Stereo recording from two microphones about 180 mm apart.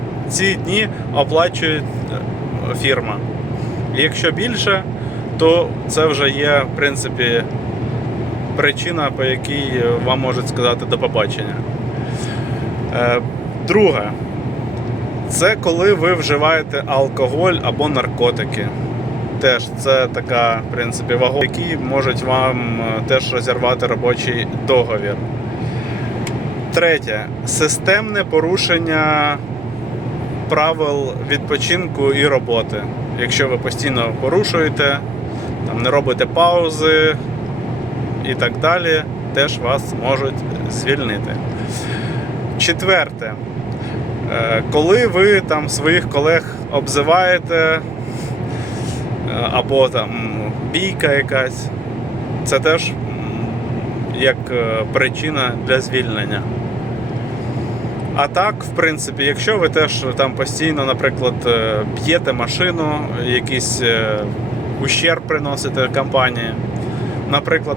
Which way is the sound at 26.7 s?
20° right (ahead or behind).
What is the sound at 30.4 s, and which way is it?
Speech, 15° right (ahead or behind).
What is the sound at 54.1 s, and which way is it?
Speech, 10° right (ahead or behind).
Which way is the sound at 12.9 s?
15° right (ahead or behind).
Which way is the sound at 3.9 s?
15° right (ahead or behind).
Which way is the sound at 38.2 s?
15° right (ahead or behind).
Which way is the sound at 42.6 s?
15° right (ahead or behind).